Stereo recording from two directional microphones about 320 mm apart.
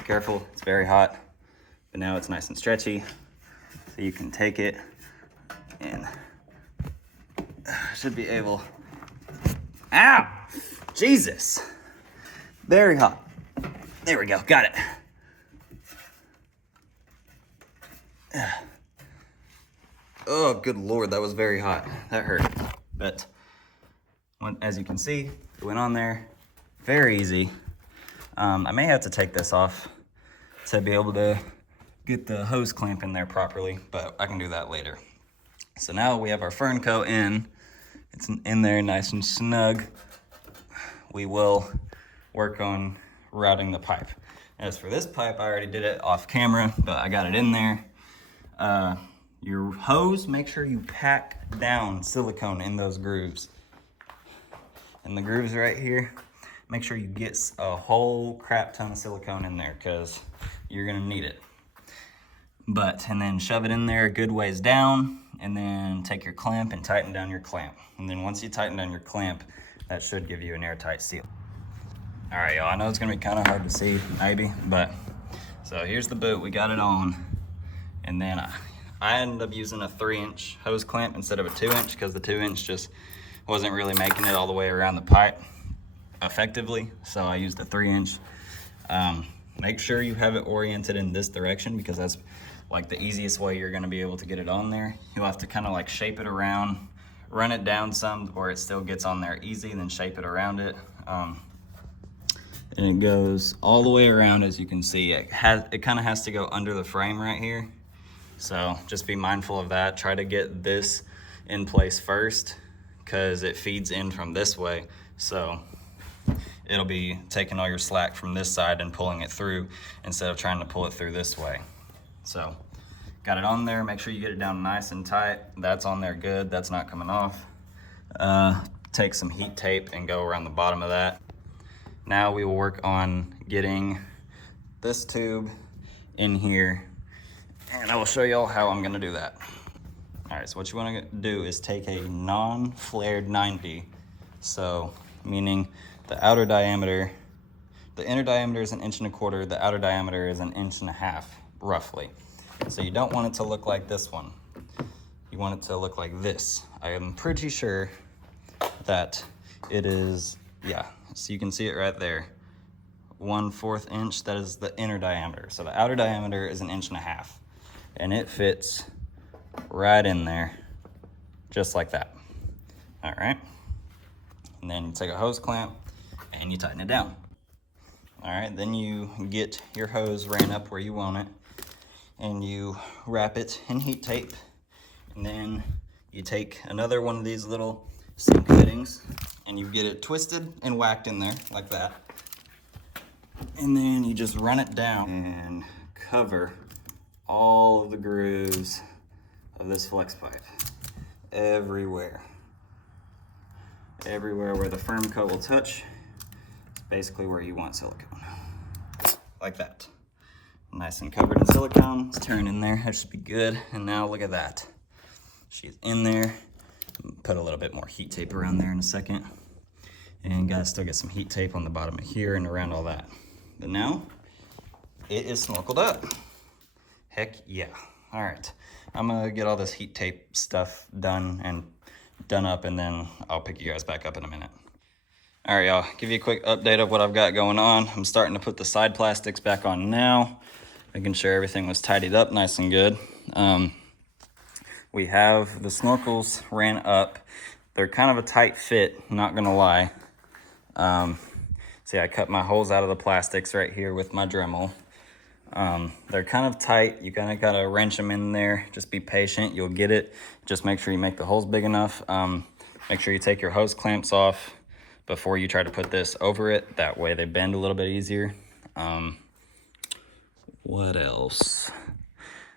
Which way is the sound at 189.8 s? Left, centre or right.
Centre.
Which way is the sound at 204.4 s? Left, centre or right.
Centre.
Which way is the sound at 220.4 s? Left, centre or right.
Centre.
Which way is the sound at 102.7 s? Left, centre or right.
Centre.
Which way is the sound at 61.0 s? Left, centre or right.
Centre.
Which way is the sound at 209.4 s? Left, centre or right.
Centre.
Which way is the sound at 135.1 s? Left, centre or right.
Centre.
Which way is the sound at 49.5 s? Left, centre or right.
Centre.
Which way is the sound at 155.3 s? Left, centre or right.
Centre.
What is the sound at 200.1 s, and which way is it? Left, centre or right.
Typewriter, centre.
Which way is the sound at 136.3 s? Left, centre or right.
Centre.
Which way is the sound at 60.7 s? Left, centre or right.
Centre.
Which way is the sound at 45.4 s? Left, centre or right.
Centre.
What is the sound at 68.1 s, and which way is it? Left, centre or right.
Speech, centre.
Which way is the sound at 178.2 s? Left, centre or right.
Centre.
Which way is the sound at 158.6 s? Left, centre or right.
Centre.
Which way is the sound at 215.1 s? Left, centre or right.
Centre.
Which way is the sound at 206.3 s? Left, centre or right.
Centre.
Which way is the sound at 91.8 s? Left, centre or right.
Right.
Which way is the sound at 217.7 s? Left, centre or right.
Centre.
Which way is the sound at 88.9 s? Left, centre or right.
Centre.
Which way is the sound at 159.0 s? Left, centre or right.
Centre.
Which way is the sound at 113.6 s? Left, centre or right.
Centre.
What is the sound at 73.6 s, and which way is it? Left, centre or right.
Speech, centre.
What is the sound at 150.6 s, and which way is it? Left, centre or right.
Speech, centre.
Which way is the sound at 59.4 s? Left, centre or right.
Centre.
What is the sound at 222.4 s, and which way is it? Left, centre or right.
Speech, centre.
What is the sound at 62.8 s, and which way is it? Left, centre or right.
Speech, centre.